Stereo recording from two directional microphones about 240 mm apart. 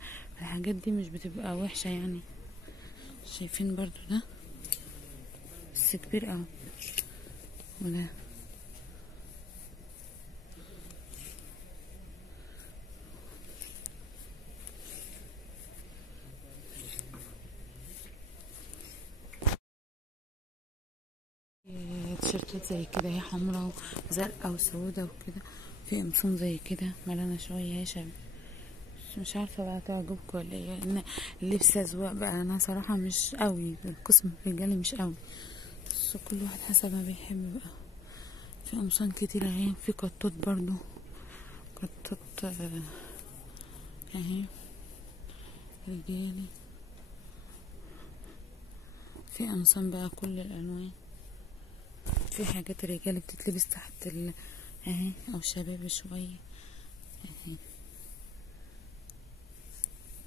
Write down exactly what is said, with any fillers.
الحاجات دي مش بتبقى وحشة يعني. شايفين برضو ده بس كبير اوي، وده تيشيرتات زي كده هي حمرا وزرقا وسودا وكده، في قمصان زي كده ملانة شوية هي شباب، مش عارفة بقى تعجبكم ولا ايه، لان اللبس اذواق بقى. انا صراحة مش قوي القسم الرجالي مش قوي، بس كل واحد حسب ما بيحب بقى. في قمصان كتير اهي، في قطات برضو، قطات اهي رجالي، في قمصان بقى كل الالوان، في حاجات رجالي بتتلبس تحت ال اهي او شباب شوية اهي.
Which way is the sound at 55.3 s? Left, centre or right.
Left.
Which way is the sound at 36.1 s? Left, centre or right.
Centre.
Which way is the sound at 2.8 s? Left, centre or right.
Centre.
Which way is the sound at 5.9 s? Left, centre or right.
Centre.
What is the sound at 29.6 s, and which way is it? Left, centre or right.
A woman's voice, centre.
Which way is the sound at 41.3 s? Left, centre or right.
Centre.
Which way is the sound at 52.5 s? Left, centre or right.
Centre.